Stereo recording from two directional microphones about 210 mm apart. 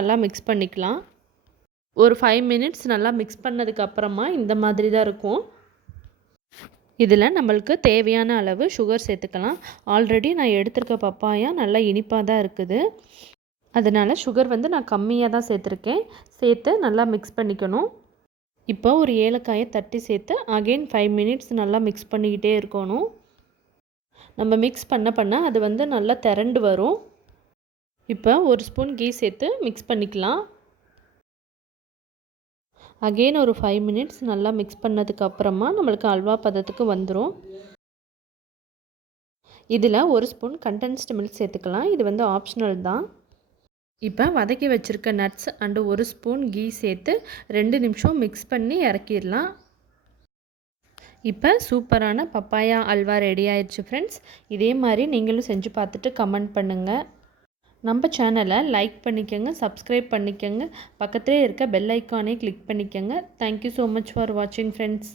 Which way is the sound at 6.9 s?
45° right (ahead or behind).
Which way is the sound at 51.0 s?
45° right (ahead or behind).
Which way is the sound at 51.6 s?
50° right (ahead or behind).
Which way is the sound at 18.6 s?
40° right (ahead or behind).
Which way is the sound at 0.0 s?
40° right (ahead or behind).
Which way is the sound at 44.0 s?
45° right (ahead or behind).